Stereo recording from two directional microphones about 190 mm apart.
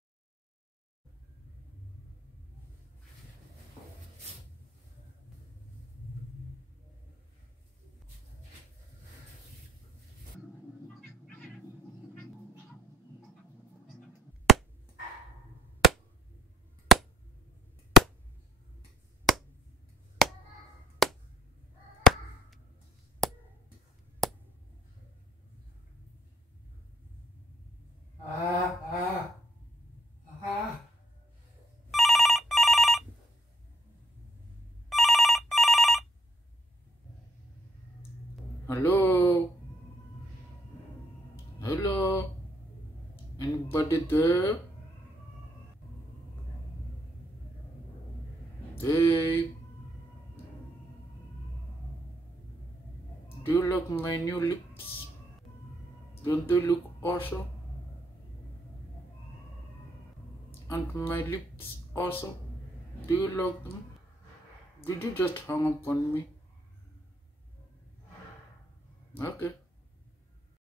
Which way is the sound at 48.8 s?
15° left (ahead or behind).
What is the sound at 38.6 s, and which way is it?
Mantra, 10° left (ahead or behind).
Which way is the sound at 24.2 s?
Centre (ahead or behind).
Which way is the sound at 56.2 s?
15° left (ahead or behind).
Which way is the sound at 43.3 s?
15° left (ahead or behind).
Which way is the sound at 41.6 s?
15° left (ahead or behind).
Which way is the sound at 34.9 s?
Centre (ahead or behind).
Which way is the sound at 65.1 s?
10° left (ahead or behind).